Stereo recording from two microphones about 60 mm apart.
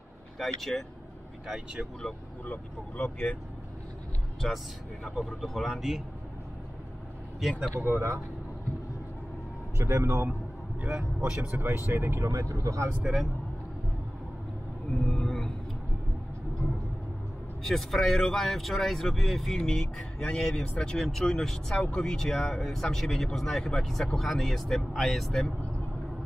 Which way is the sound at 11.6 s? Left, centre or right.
Right.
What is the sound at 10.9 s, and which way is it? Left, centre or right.
Speech, centre.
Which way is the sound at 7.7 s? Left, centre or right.
Right.